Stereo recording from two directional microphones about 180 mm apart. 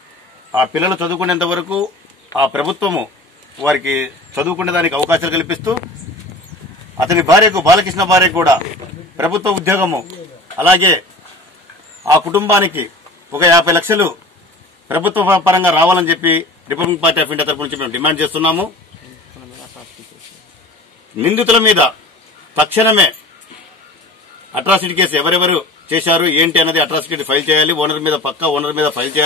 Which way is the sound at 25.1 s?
10° right (ahead or behind).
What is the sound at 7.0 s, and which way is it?
Speech, 20° right (ahead or behind).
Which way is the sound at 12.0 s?
15° right (ahead or behind).